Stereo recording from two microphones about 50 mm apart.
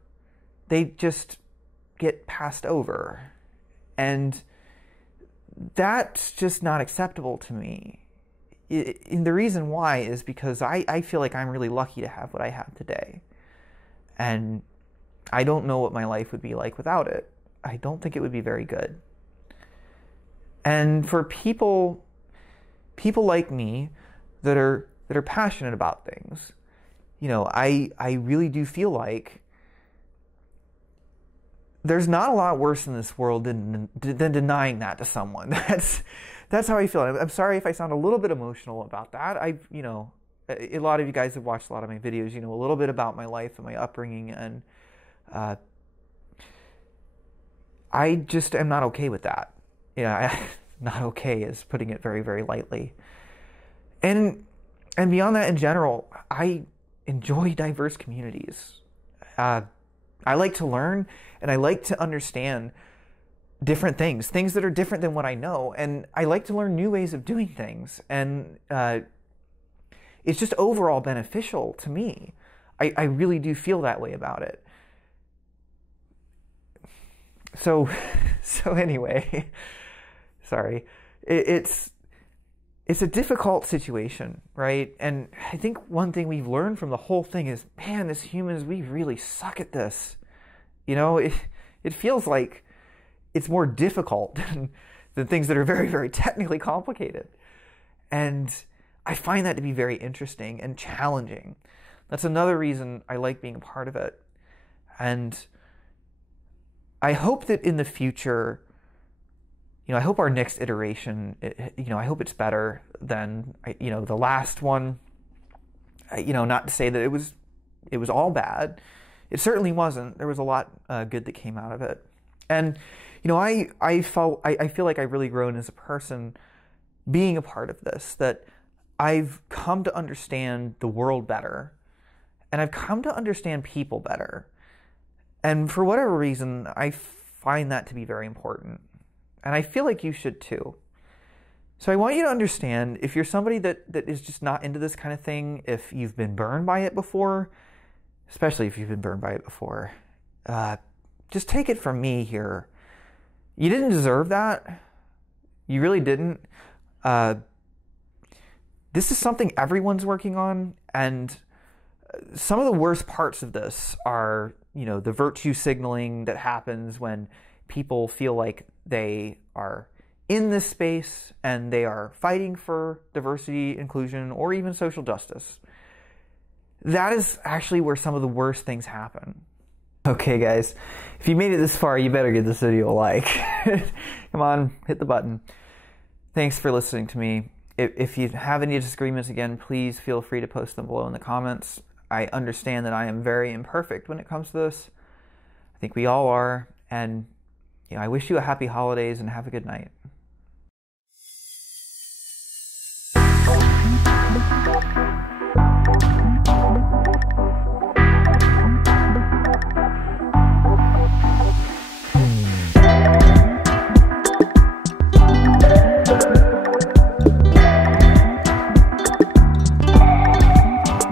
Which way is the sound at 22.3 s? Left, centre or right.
Centre.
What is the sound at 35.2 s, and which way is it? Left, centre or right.
Speech, centre.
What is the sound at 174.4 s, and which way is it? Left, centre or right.
Speech, left.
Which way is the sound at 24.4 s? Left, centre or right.
Centre.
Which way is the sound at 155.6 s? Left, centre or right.
Left.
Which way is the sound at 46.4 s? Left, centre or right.
Left.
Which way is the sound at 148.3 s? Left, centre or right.
Left.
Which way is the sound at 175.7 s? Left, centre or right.
Left.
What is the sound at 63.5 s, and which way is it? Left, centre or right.
Speech, centre.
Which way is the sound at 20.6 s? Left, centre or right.
Left.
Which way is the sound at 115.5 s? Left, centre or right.
Left.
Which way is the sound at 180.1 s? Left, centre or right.
Left.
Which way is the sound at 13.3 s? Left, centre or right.
Centre.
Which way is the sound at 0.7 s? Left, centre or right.
Left.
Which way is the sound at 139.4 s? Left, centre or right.
Left.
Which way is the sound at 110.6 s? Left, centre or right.
Centre.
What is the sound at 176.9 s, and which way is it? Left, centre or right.
Speech, left.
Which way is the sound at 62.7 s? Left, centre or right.
Centre.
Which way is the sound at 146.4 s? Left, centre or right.
Left.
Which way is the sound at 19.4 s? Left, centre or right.
Left.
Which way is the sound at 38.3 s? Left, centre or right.
Centre.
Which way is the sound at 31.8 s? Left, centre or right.
Centre.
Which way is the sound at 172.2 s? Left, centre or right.
Centre.